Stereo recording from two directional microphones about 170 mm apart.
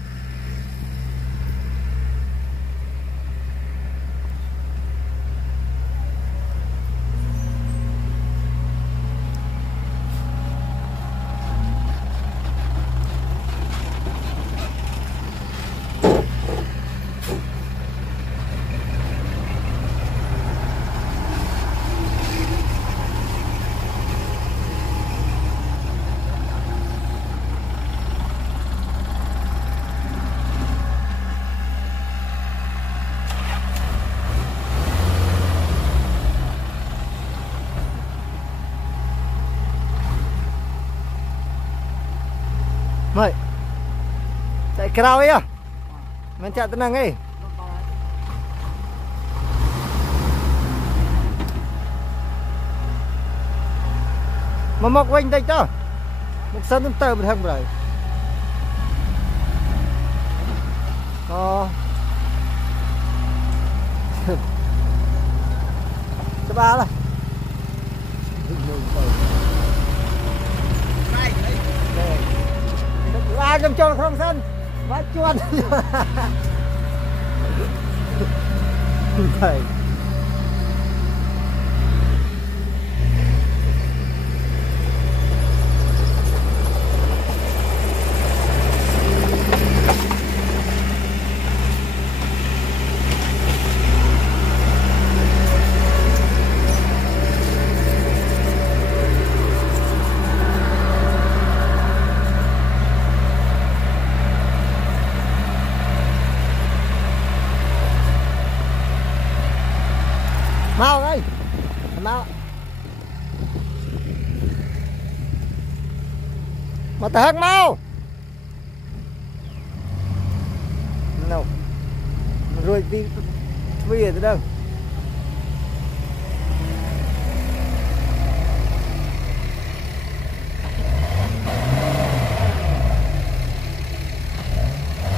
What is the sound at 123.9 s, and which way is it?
Speech, 10° left (ahead or behind).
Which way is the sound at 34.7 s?
5° right (ahead or behind).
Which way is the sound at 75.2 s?
20° right (ahead or behind).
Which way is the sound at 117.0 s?
Centre (ahead or behind).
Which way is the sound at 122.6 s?
20° left (ahead or behind).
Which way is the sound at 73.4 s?
5° right (ahead or behind).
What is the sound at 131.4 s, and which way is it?
Vehicle, 5° left (ahead or behind).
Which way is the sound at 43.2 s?
5° left (ahead or behind).